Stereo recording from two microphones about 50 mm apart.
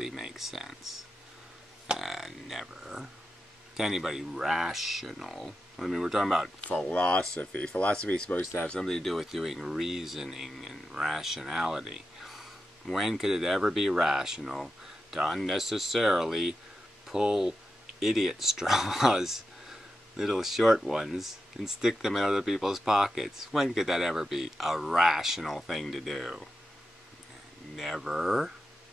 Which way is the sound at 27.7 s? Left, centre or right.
Centre.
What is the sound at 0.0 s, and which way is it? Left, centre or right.
Speech, centre.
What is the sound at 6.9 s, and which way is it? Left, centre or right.
Speech, left.